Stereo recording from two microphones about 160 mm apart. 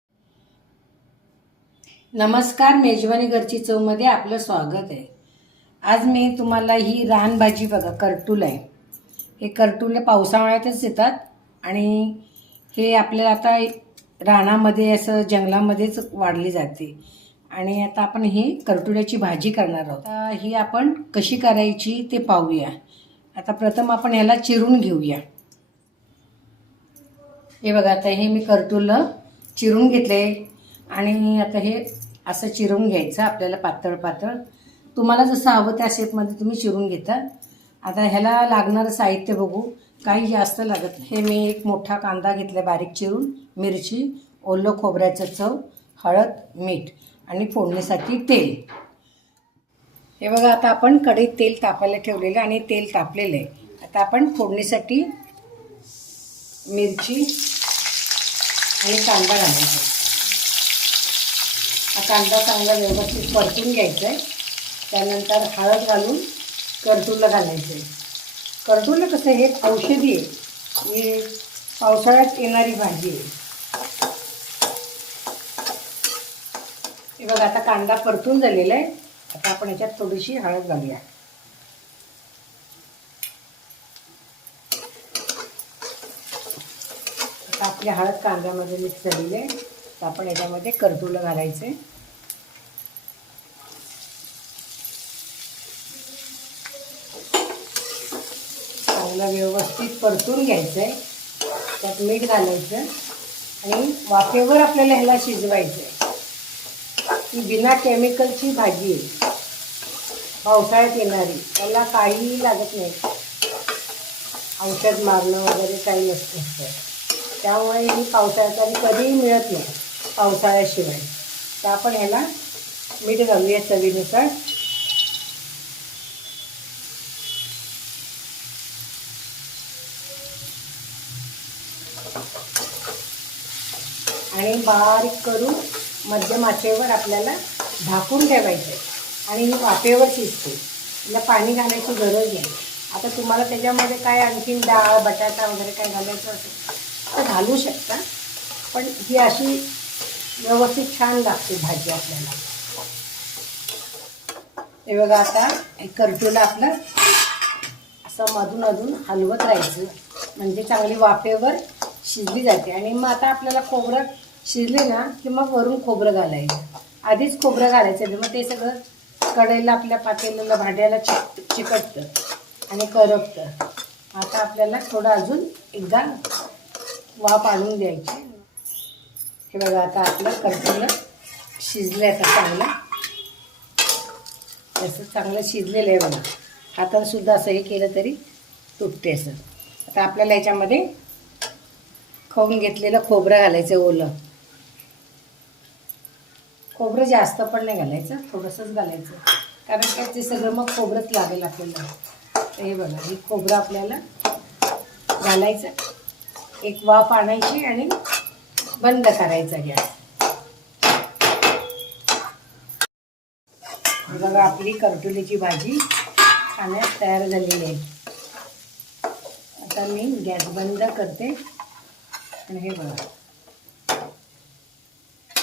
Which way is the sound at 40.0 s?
30° right (ahead or behind).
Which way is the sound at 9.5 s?
35° right (ahead or behind).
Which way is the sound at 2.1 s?
35° right (ahead or behind).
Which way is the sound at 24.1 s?
35° right (ahead or behind).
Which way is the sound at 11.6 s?
40° right (ahead or behind).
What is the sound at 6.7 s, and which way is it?
A woman's voice, 45° right (ahead or behind).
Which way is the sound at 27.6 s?
10° right (ahead or behind).